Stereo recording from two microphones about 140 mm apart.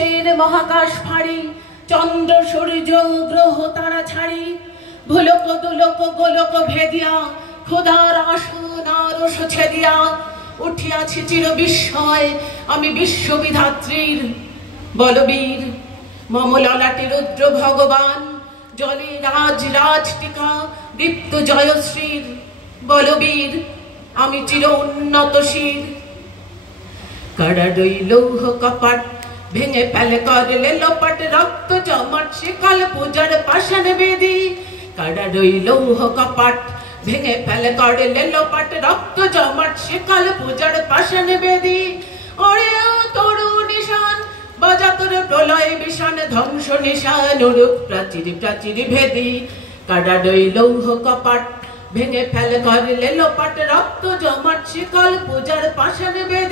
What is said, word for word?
মহাকাশ ফাড়ি চন্দ্র সূর্য গ্রহ তারা ছাড়ি ভুলক দুলক গোলক ভেদিয়া খোদার আসন আরশ ছেদিয়া উঠিয়াছি চির বিস্ময় আমি বিশ্ববিধাত্রীর বলবীর মম ললাটে রুদ্র ভগবান জলে রাজ রাজ টিকা দীপ্ত জয়শ্রীর বলবীর আমি চির উন্নত শির কাড়াডই লৌহ কপাট ভেঙে ফেলে করলে লোপাট রক্ত জমাট শিকাল পূজার পাষাণ বেদি কাড়াডই লৌহ কপাট ভেঙে ফেলে করলে লোপাট রক্ত জমাট শিকাল পূজার পাষাণ বেদি ওরে তরু নিশান বাজা তোর প্রলয় বিষাণ ধ্বংস নিশান উড়ুক প্রাচীর প্রাচীর ভেদি কাড়াডই লৌহ কপাট ভেঙে ফেলে করলে লোপাট রক্ত জমাট শিকাল পূজার পাষাণ বেদি।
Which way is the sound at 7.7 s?
65° left (ahead or behind).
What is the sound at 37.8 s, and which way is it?
A woman's voice, 60° left (ahead or behind).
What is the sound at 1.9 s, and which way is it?
Speech, 45° left (ahead or behind).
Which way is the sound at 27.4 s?
65° left (ahead or behind).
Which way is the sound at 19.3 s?
65° left (ahead or behind).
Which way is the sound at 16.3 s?
60° left (ahead or behind).